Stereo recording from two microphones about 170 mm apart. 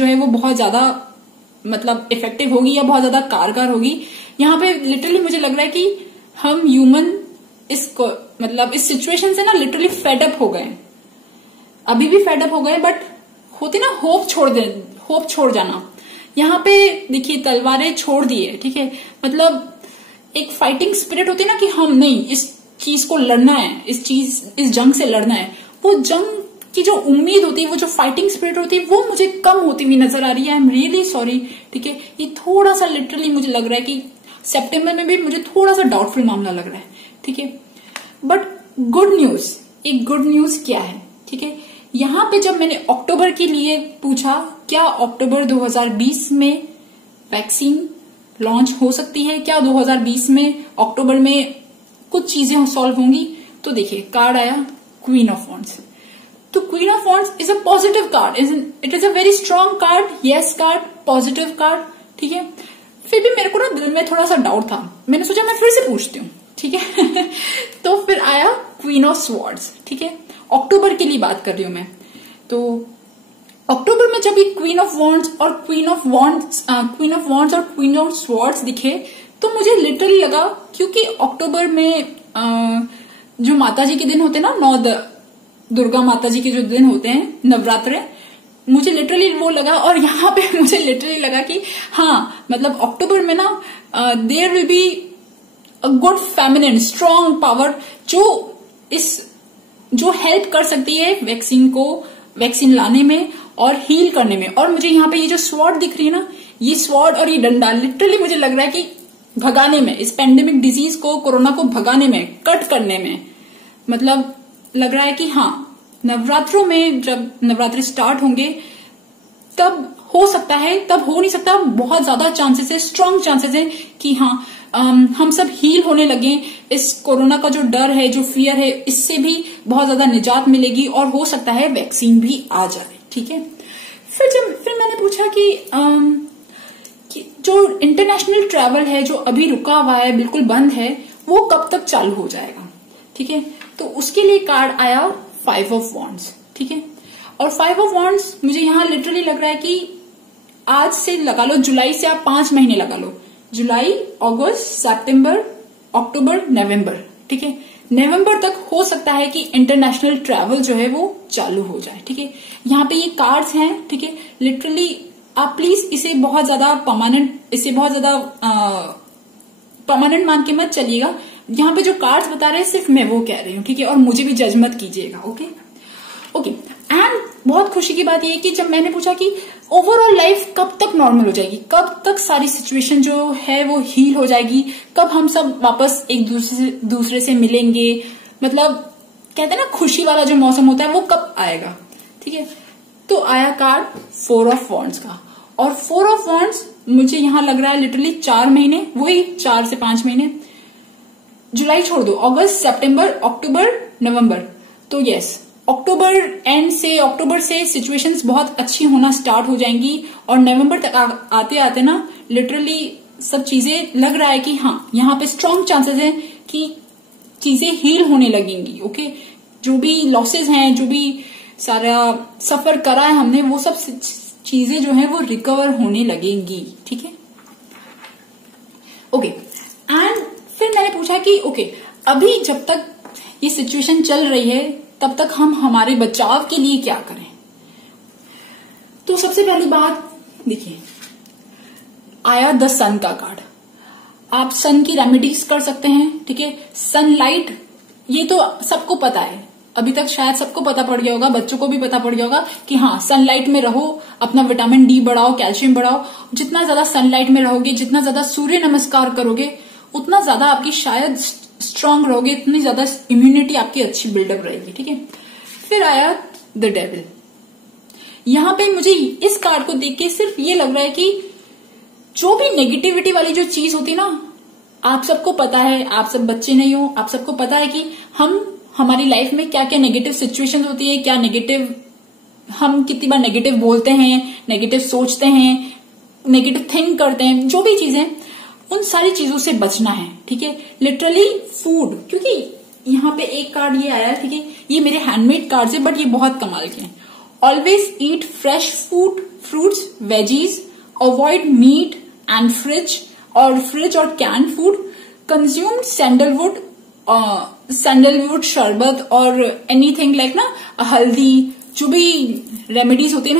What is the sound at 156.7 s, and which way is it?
A woman's voice, 40° right (ahead or behind).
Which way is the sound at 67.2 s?
35° right (ahead or behind).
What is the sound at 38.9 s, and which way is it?
A woman's voice, 35° right (ahead or behind).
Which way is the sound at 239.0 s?
40° right (ahead or behind).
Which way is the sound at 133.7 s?
45° right (ahead or behind).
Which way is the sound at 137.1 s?
40° right (ahead or behind).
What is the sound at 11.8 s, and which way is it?
A woman's voice, 30° right (ahead or behind).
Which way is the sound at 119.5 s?
35° right (ahead or behind).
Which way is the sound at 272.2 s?
30° right (ahead or behind).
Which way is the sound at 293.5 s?
40° right (ahead or behind).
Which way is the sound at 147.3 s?
35° right (ahead or behind).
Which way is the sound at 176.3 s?
40° right (ahead or behind).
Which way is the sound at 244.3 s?
30° right (ahead or behind).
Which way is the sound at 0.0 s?
35° right (ahead or behind).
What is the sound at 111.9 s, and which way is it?
A woman's voice, 35° right (ahead or behind).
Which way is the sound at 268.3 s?
35° right (ahead or behind).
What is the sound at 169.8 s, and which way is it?
A woman's voice, 35° right (ahead or behind).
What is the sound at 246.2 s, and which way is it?
A woman's voice, 30° right (ahead or behind).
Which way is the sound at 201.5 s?
35° right (ahead or behind).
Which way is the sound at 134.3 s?
45° right (ahead or behind).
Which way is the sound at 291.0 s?
35° right (ahead or behind).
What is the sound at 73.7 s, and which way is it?
A woman's voice, 30° right (ahead or behind).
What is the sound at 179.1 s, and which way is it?
A woman's voice, 35° right (ahead or behind).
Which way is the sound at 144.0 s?
35° right (ahead or behind).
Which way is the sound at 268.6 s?
35° right (ahead or behind).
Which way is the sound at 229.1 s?
40° right (ahead or behind).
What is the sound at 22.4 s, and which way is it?
A woman's voice, 35° right (ahead or behind).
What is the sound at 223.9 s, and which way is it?
Speech, 35° right (ahead or behind).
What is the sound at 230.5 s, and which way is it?
A woman's voice, 40° right (ahead or behind).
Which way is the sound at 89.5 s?
35° right (ahead or behind).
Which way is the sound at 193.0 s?
45° right (ahead or behind).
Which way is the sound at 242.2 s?
35° right (ahead or behind).